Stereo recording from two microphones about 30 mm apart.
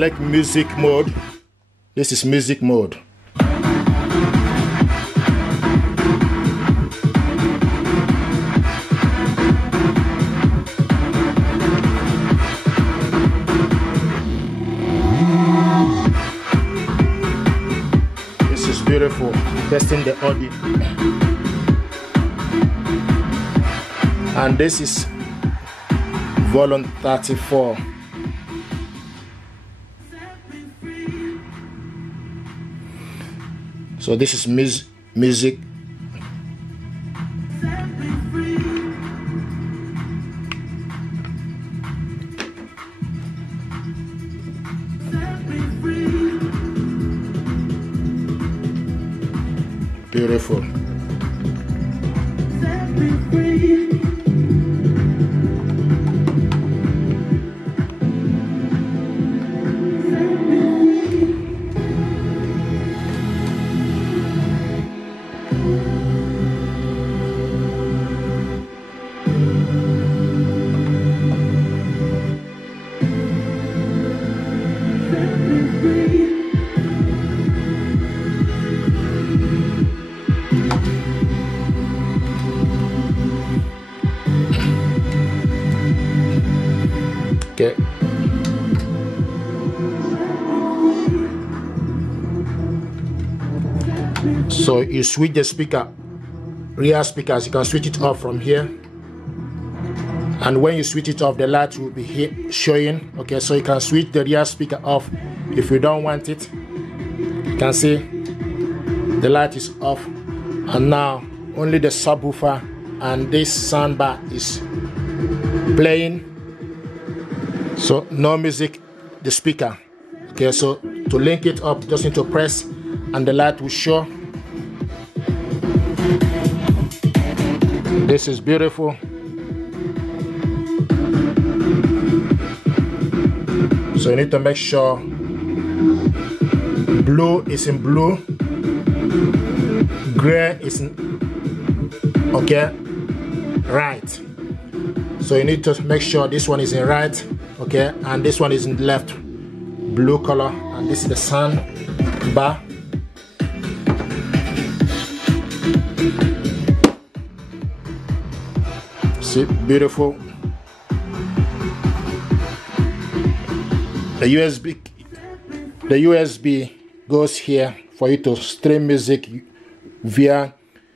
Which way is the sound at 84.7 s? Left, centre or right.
Centre.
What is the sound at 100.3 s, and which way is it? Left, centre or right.
Speech, centre.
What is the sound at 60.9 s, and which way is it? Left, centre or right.
Music, centre.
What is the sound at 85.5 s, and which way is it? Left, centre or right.
Music, centre.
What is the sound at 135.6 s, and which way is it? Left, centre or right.
Music, centre.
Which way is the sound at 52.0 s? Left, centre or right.
Centre.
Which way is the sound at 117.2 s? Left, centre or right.
Centre.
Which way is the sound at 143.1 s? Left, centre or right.
Centre.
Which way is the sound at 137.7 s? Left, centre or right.
Centre.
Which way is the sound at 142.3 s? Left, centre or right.
Centre.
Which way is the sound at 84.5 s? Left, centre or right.
Centre.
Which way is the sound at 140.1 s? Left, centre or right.
Centre.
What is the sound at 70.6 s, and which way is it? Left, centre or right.
Music, centre.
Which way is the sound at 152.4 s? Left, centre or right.
Centre.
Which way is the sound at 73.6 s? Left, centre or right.
Centre.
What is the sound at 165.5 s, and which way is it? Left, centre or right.
Speech, centre.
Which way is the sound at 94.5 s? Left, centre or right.
Left.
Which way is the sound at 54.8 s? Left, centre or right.
Centre.